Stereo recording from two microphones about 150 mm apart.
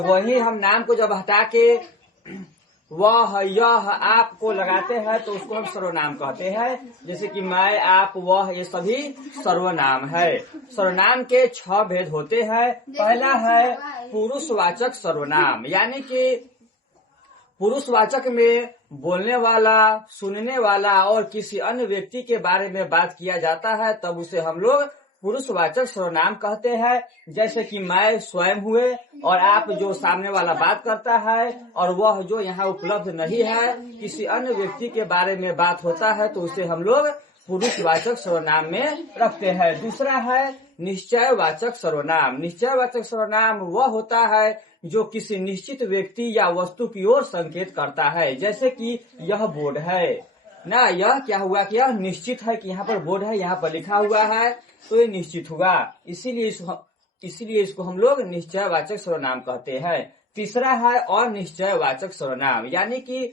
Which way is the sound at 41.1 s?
25° left (ahead or behind).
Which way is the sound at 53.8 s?
30° left (ahead or behind).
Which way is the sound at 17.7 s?
35° left (ahead or behind).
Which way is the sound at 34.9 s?
20° left (ahead or behind).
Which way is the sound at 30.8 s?
25° left (ahead or behind).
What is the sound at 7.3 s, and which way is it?
A man's voice, 25° left (ahead or behind).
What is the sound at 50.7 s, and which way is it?
Speech, 35° left (ahead or behind).